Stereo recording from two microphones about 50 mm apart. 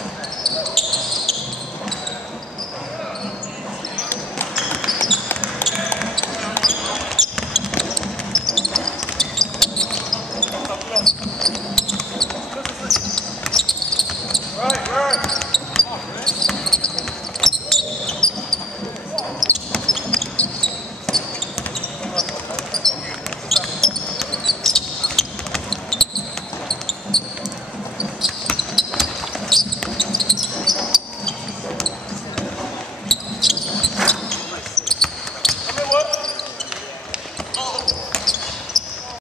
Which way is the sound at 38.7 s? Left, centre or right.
Centre.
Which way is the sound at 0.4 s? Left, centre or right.
Centre.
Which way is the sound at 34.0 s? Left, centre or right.
Centre.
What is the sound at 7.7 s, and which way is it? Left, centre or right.
Basketball bounce, centre.